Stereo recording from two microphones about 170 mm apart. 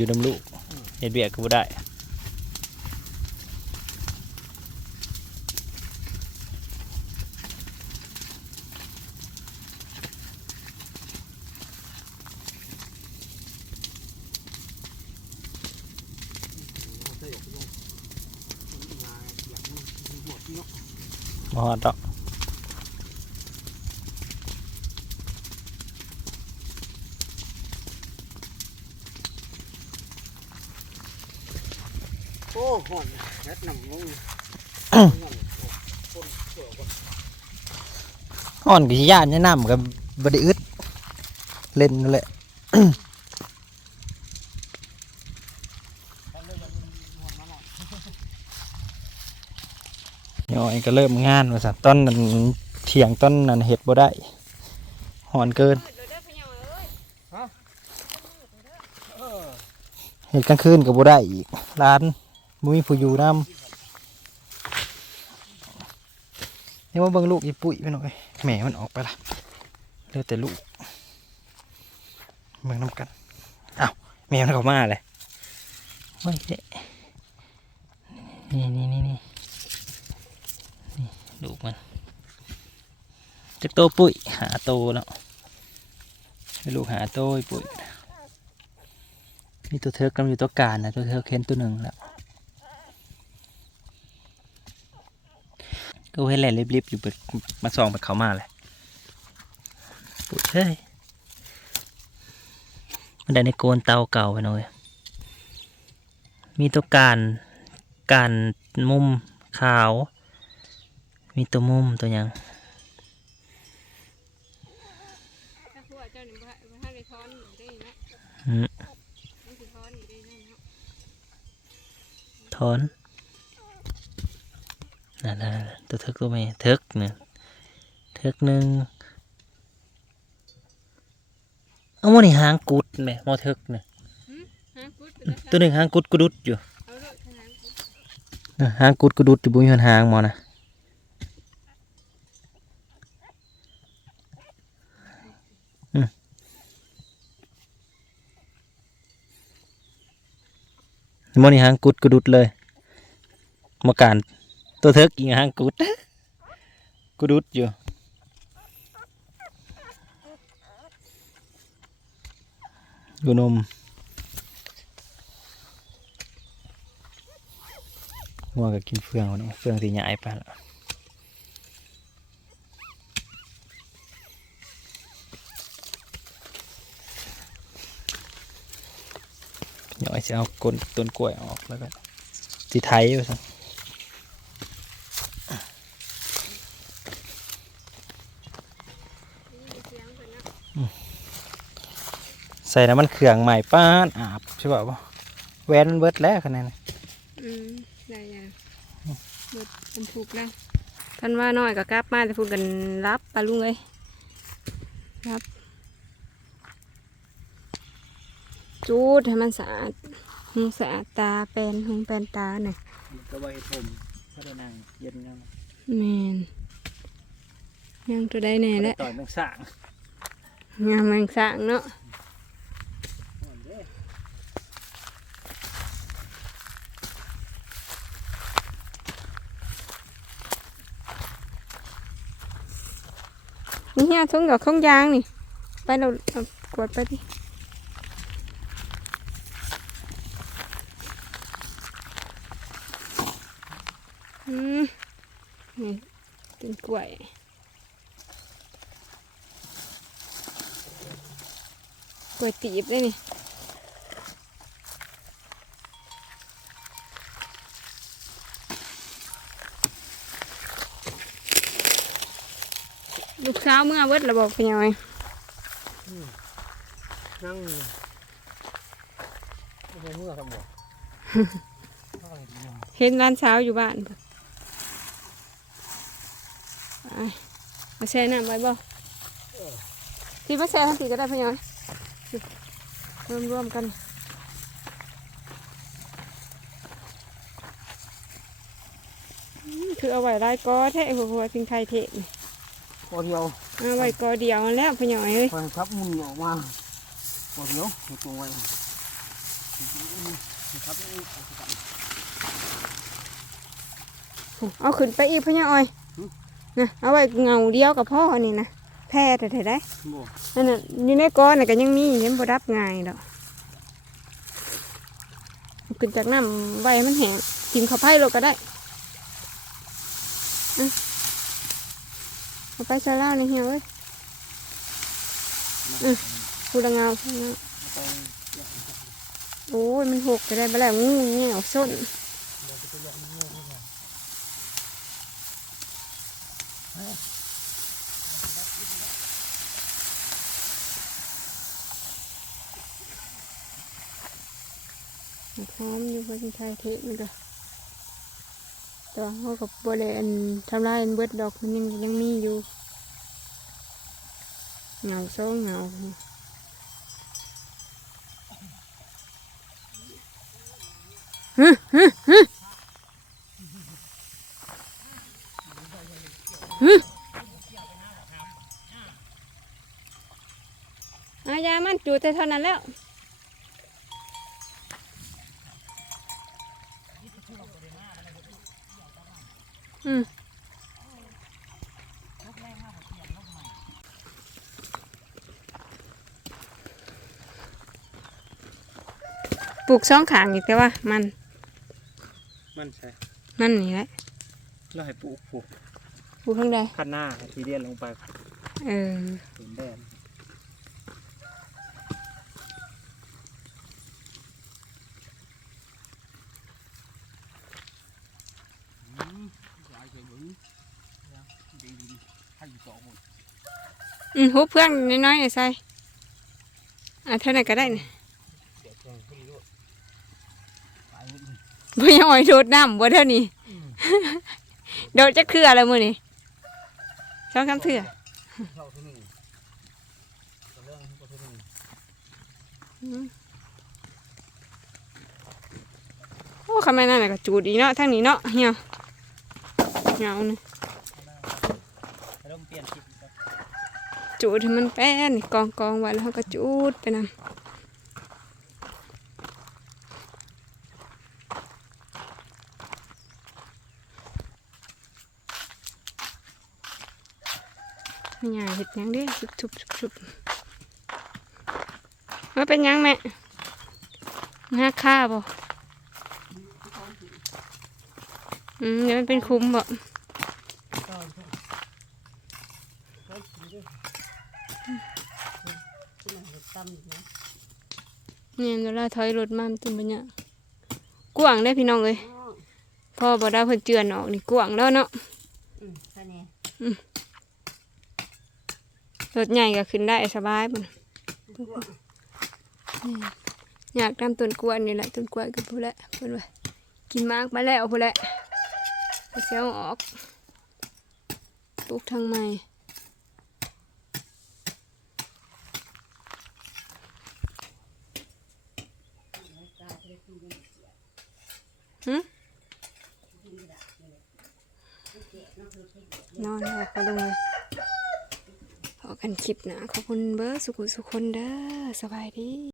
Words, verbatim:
อยู่น้ำลูกเฮ็ดเวียกก็บ่ได้บ่ฮอดดอกโอ้หอนแค่นำลงอ่อนกี่ย่านเนี่ยน้ำกับบไดอึดเล่นนั่นแหละย่อยก็เริ่มงานมาสัตว์ต้นนั้นเถียงต้นนั้นเห็ดบ่ได้หอนเกินเห็ดกลางคืนก็บ่ได้อีกร้านมุ้ยผู้อยู่น้ำนี่ว่าเบิ่งลูกอีปุ๋ยไปหน่อยแม่มันออกไปละเหลือแต่ลูกเบิ่งน้ำกันอ้าวแม่มันเข้ามาเลยเฮ้ยนี่นี่นี่นี่ลูกมันจะโตปุ๋ยหาโตแล้วให้ลูกหาโตปุ๋ยมีตัวเทิร์กกับมีตัวการนะตัวเทิร์กเค้นตัวหนึ่งแล้วก็ให้แหล่รีบๆอยู่เปิดมาซองไปเขามาเลยปุ๋ยเฮ้ยมันได้ในโกนเตาเก่าไปหน่อยมีตัวการการมุมขาวมีตัวมุมตัวยังถอนนั่นนั่นตัวเทิกตัวไม่เทิกเนี่ยเทิกหนึ่งเอาโมนี่หางกุดไหมโมเทิกเนี่ยตัวหนึ่งหางกุดกุดุดอยู่หางกุดกุดุดอยู่บนหัวหางมอนะโมนี่หางกุดกุดุดเลยมาการตัวเทิกอีกหางกุดกุดุดอยู่อยู่นมงัวก็กินเฟืองเนาะเฟืองที่ใหญ่ไปแล้วหน่อยจะเอาก้นต้นกล้วยออกแล้วก็สีไทยไปซะใส่น้ำมันเครื่องใหม่ป้านอาบใช่ป่าวแวนเบิดแล้วคะแนนอืมได้ยังเบิดมันถูกแล้วท่านว่าน้อยกับกราบมาจะพูดกันรับปลาลุงเลยรับจูดให้มันสะอาดหงสะอาดตาเป็นหงเป็นตาเนี่ยก็ไว้ผมก็ได้นั่งเย็นยังแมนยังตัวได้แน่แล้วต่อยมันสางงามมันสางเนาะนี่ฮะทุ่งกับข้องยางนี่ไปเรากดไปดิอืมนี่ต้นกล้วยกล้วยตีบได้นี่ลูกสาวเมื่อเวิร์ดระบบเป็นยังไงนั่งเมื่อทำหมดเห็นร้านเช้าอยู่บ้าน มาแช่น้ำไว้บ่ที่มาแช่ทั้งทีก็ได้พี่น้อยรวมรวมกันคือเอาไว้ลายกอแท้หัวหัวพิงไทยเทะกอเดียวเอาไว้กอเดียวแล้วพี่น้อยเอ้ยพอทับมุนออกมากอเดียวตัวไว้เอาขึ้นไปอีกพี่น้อยนะเอาไว้เงาเดียวกับพ่อนี่นะแพ้แต่แต่ได้นั่นน่ะอยู่ในก้อนน่ะก็ยังมียังบ่รับง่ายดอกขึ้นจากน้ำไว้มันแห้งกินข้าวไผ่เราก็ได้ข้าวไผ่ซาลาในเหี่ยวเว้ยกูละเงาโอ้ยมันหกก็ได้ไปแล้วงูเนี่ยออกส้นพร้อมอยู่บนชายเทะมันก็ตัวเขากับบัวแดงทำลายเบิดดอกมันยังยังมีอยู่เงาโซ่เงาฮึฮึฮึฮึอายามันจูดแต่เท่านั้นแล้วอืมปลูกสองขางอีกแต่ว่ามันมันใช่มันนี่แหละเราให้ปลูกปลูกปลูกข้างใดขัดหน้าทีเดียนลงไปเออเป็นแดนอืมหุบเพื่อนน้อยๆหน่อยใส่อ่ะเท่าไหร่ก็ได้เนี่ยบ่ยังอ่อยโดดน้ำบ่เท่านี้โดดจะคืออะไรมือนี่ช่องคำเถื่อโอ้คำแม่นั่นแหละก็จูดอีเนาะทั้งนี้เนาะเหี่ยวเหี่ยวนี่จูดให้มันแป้นกองกองไว้แล้วเขาก็จูดไปนำไม่ใหญ่เห็ดยังดิชุบชุบชุบมันเป็นยังแม่หน้าข้าบ่อืมเดี๋ยวมันเป็นคุ้มบ่เนี่ยเวลาถอยรถมาตึ้งไปเนี่ยกว้างได้พี่น้องเลยพอบ่ได้เพิ่นเจือนออกนี่กว้างแล้วเนาะรถใหญ่ก็ขึ้นได้สบายมันอยากทำต้นกล้วยนี่แหละต้นกล้วยก็พูดแล้วพูดว่ากินมากมาแล้วพูดแล้วเสียวออกปลูกทางใหม่หืมนอนแล้วก็ลงเลยพอกันคลิปนะขอบคุณเบอร์สุขุสุขคนเด้อสบายดี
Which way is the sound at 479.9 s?
25° left (ahead or behind).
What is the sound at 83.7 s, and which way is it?
Speech, 10° left (ahead or behind).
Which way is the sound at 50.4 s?
10° right (ahead or behind).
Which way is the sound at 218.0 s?
45° right (ahead or behind).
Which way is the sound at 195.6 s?
10° right (ahead or behind).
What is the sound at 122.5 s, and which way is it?
Speech, 15° left (ahead or behind).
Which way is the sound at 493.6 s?
5° left (ahead or behind).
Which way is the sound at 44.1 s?
90° left.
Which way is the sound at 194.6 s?
15° right (ahead or behind).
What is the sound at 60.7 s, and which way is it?
Speech, 25° right (ahead or behind).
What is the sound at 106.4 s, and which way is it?
Speech, 10° left (ahead or behind).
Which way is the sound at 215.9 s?
35° right (ahead or behind).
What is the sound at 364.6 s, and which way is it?
Mechanisms, 10° left (ahead or behind).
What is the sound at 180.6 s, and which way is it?
Speech, 25° left (ahead or behind).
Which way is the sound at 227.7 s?
Centre (ahead or behind).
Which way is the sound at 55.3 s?
Centre (ahead or behind).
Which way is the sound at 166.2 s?
70° right (ahead or behind).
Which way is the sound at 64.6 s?
5° left (ahead or behind).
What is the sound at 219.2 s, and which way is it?
Speech, 5° left (ahead or behind).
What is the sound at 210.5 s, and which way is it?
A woman's voice, 35° right (ahead or behind).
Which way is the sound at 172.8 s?
25° left (ahead or behind).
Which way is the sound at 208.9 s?
30° right (ahead or behind).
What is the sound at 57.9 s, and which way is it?
Splash, 10° right (ahead or behind).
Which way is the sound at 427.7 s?
Centre (ahead or behind).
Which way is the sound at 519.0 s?
15° right (ahead or behind).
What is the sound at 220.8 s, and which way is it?
Speech, 15° right (ahead or behind).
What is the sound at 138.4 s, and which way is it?
Speech, 20° left (ahead or behind).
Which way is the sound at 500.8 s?
60° right (ahead or behind).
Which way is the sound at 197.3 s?
50° left (ahead or behind).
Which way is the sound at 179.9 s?
20° left (ahead or behind).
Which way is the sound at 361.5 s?
20° right (ahead or behind).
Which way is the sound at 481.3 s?
10° left (ahead or behind).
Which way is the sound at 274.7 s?
10° left (ahead or behind).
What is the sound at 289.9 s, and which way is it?
Speech, 35° right (ahead or behind).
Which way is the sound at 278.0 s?
45° right (ahead or behind).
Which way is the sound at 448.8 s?
15° right (ahead or behind).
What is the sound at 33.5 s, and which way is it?
Speech, 55° right (ahead or behind).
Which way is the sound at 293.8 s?
40° right (ahead or behind).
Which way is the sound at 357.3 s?
90° left.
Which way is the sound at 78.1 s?
Centre (ahead or behind).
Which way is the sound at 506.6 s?
20° right (ahead or behind).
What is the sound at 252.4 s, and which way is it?
Speech, 35° right (ahead or behind).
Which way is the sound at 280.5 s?
20° right (ahead or behind).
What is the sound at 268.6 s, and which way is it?
Walk, 20° left (ahead or behind).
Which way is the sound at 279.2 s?
35° left (ahead or behind).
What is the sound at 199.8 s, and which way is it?
Speech, 45° left (ahead or behind).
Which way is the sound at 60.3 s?
15° right (ahead or behind).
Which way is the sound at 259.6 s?
15° right (ahead or behind).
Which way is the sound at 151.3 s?
15° left (ahead or behind).